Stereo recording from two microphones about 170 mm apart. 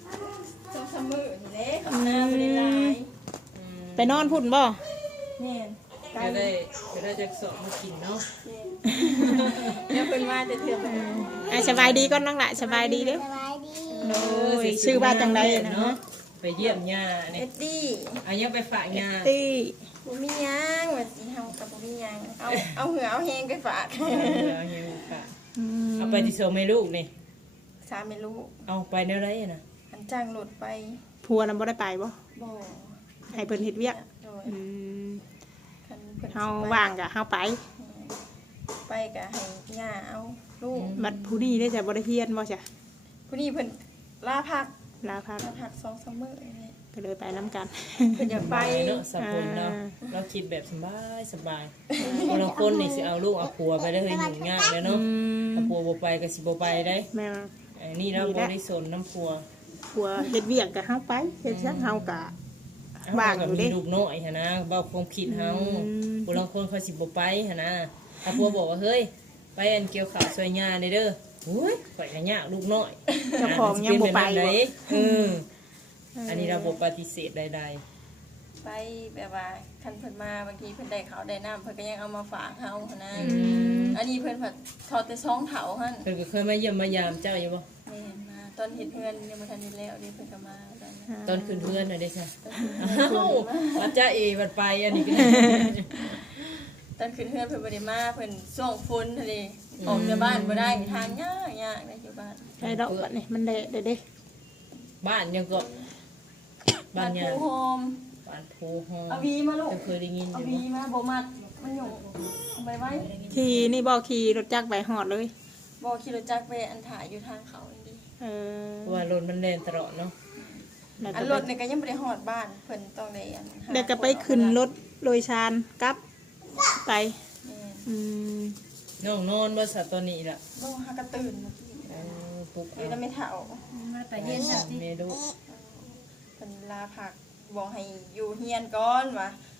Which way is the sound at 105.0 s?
50° right (ahead or behind).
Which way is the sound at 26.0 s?
45° right (ahead or behind).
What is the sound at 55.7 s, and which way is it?
Speech, 45° right (ahead or behind).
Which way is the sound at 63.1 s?
50° right (ahead or behind).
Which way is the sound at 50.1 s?
45° right (ahead or behind).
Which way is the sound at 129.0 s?
50° right (ahead or behind).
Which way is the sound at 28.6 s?
45° right (ahead or behind).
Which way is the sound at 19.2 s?
15° right (ahead or behind).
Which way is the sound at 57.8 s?
45° right (ahead or behind).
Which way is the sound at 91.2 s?
50° right (ahead or behind).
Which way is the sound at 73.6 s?
10° right (ahead or behind).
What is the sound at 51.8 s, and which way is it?
A woman's voice, centre (ahead or behind).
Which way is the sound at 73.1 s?
5° left (ahead or behind).